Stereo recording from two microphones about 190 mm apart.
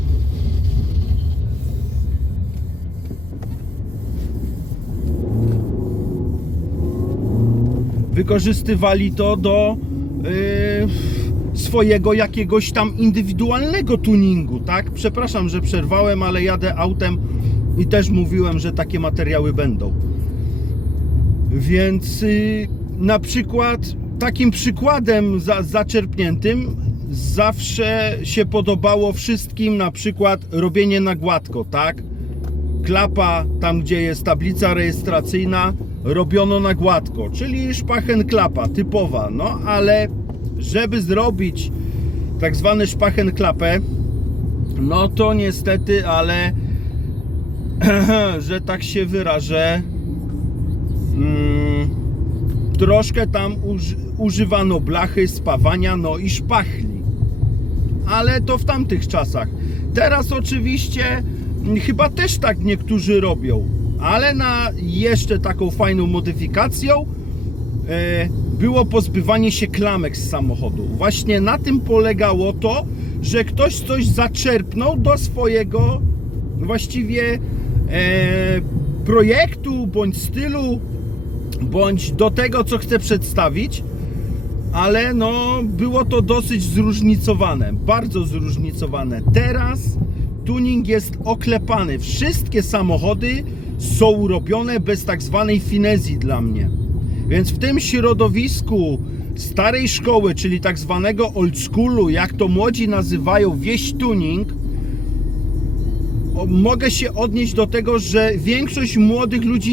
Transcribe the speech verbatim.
Wykorzystywali to do yy, swojego jakiegoś tam indywidualnego tuningu, tak? Przepraszam, że przerwałem, ale jadę autem i też mówiłem, że takie materiały będą. Więc yy, na przykład takim przykładem za, zaczerpniętym zawsze się podobało wszystkim na przykład robienie na gładko, tak? Klapa tam, gdzie jest tablica rejestracyjna, robiono na gładko, czyli szpachen klapa typowa, no ale żeby zrobić tak zwany szpachen klapę, no to niestety, ale że tak się wyrażę, hmm, troszkę tam uży, używano blachy, spawania, no i szpachli, ale to w tamtych czasach. Teraz oczywiście chyba też tak niektórzy robią, ale na jeszcze taką fajną modyfikacją e, było pozbywanie się klamek z samochodu. Właśnie na tym polegało to, że ktoś coś zaczerpnął do swojego właściwie e, projektu, bądź stylu, bądź do tego, co chce przedstawić, ale no było to dosyć zróżnicowane, bardzo zróżnicowane. Teraz tuning jest oklepany. Wszystkie samochody są robione bez tak zwanej finezji dla mnie. Więc w tym środowisku starej szkoły, czyli tak zwanego old schoolu, jak to młodzi nazywają, wieś tuning, mogę się odnieść do tego, że większość młodych ludzi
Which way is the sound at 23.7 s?
50° left (ahead or behind).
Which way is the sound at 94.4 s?
45° left (ahead or behind).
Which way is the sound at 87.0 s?
45° left (ahead or behind).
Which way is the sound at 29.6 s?
45° left (ahead or behind).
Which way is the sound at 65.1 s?
45° left (ahead or behind).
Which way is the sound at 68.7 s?
45° left (ahead or behind).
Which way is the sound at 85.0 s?
55° left (ahead or behind).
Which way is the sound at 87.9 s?
45° left (ahead or behind).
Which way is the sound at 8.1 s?
50° left (ahead or behind).